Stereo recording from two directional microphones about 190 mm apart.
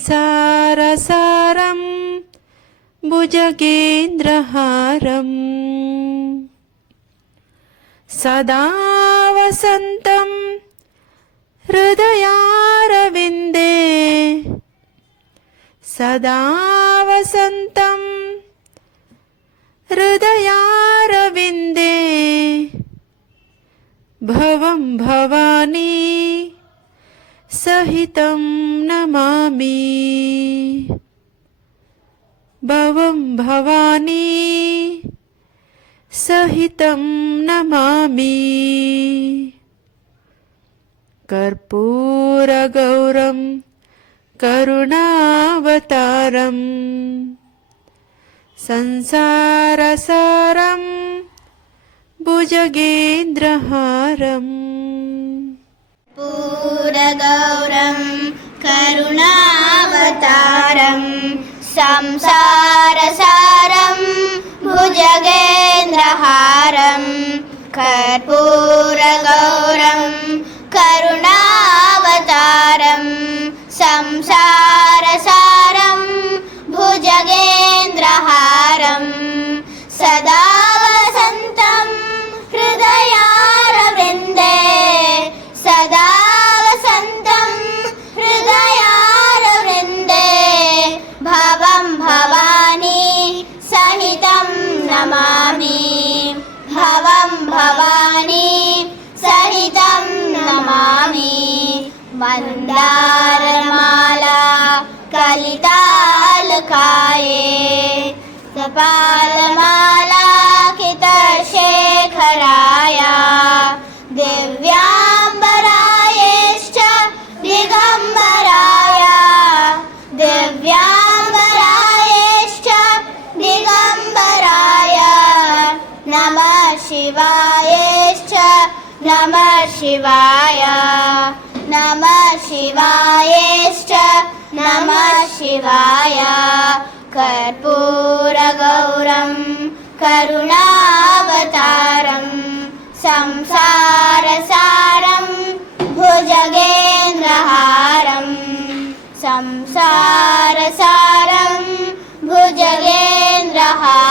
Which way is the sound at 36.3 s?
55° right (ahead or behind).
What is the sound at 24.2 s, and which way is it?
Mantra, 50° right (ahead or behind).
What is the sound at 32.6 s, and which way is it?
Mantra, 50° right (ahead or behind).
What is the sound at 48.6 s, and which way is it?
Mantra, 50° right (ahead or behind).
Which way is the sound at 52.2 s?
50° right (ahead or behind).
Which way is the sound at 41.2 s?
50° right (ahead or behind).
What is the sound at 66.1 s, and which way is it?
Mantra, 5° right (ahead or behind).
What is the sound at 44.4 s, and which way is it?
Mantra, 50° right (ahead or behind).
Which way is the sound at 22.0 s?
50° right (ahead or behind).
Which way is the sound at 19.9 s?
50° right (ahead or behind).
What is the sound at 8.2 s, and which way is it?
Speech, 55° right (ahead or behind).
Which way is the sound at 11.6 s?
55° right (ahead or behind).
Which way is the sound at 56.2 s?
25° right (ahead or behind).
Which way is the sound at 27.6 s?
50° right (ahead or behind).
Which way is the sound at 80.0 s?
5° left (ahead or behind).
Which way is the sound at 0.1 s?
45° right (ahead or behind).